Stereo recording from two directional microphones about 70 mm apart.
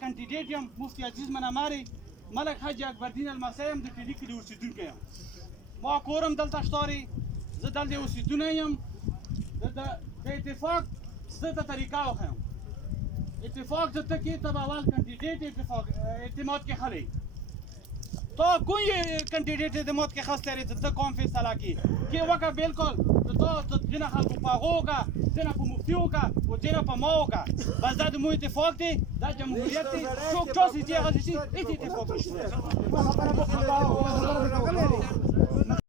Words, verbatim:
کاندیدیټ یم مفتي عزیز مناماري ملک حاجي اکبردین الماسی یم د کلي کلي اوسېدونکی یم ما کور هم دلته ښکاري زه دلته اوسېدونکی یم د اتفاق زه ته طریقه وښیم اتفاق زه ته کې ته به اول کاندیدیټ اتفاق اعتماد کې خلی تو کوئی کاندیدیټ اعتماد کې خاص لري ته کوم فیصله کې کې وکړه بالکل ته ته ځینې خلکو په هغو وکړه ځینې په مفتي وکړه او ځینې په ما وکړه بس دا زموږ اتفاق دی دا جمهوریت دی څوک چاسې چې هغه شي هېڅ اتفاق نشته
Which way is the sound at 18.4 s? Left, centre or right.
Left.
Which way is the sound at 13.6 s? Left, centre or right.
Left.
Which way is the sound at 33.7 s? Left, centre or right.
Right.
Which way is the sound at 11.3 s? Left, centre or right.
Left.